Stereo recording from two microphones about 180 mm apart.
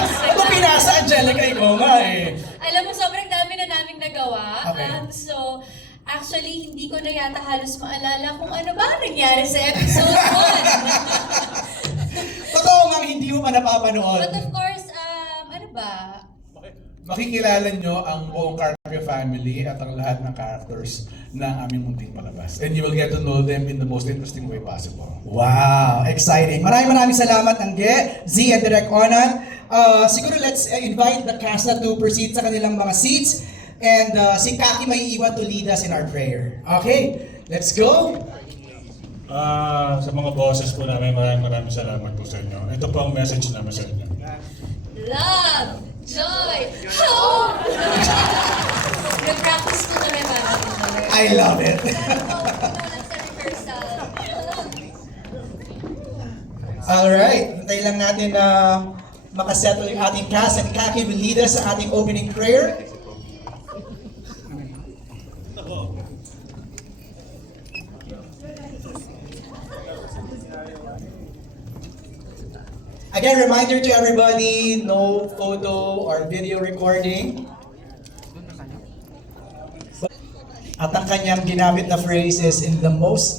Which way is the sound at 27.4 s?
60° left (ahead or behind).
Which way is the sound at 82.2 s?
Centre (ahead or behind).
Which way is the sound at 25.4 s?
60° left (ahead or behind).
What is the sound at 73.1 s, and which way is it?
A man's voice, 30° left (ahead or behind).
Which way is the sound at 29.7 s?
65° left (ahead or behind).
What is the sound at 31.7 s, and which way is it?
A woman's voice, 60° left (ahead or behind).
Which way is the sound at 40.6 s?
50° left (ahead or behind).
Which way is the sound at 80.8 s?
45° right (ahead or behind).